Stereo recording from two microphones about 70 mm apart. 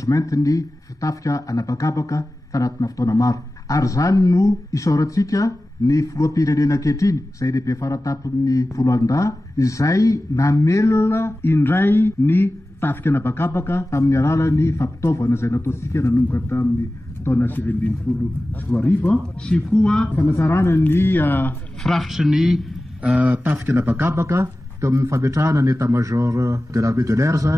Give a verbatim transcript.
Mentiny fitafika anabakabaka tanatina fotoana maro. Ary zany no isaorantsika ny filoham-pirenena ankehitriny izay lehibe faratapon'ny folo alin-dà izay namelona indray ny tafika anabakabaka tamin'ny alalan'ny fampitaovana izay nataontsika nanomboka tamin'ny taona sivy ambin'ny folo sy roa arivo sy koa fanazarana ny firafitry ny tafika anabakabaka teo amin'ny fampetrahana ny état-major de l'armée de l'air zany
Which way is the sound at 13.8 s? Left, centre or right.
Left.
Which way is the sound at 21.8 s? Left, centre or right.
Centre.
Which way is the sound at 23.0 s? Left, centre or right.
Right.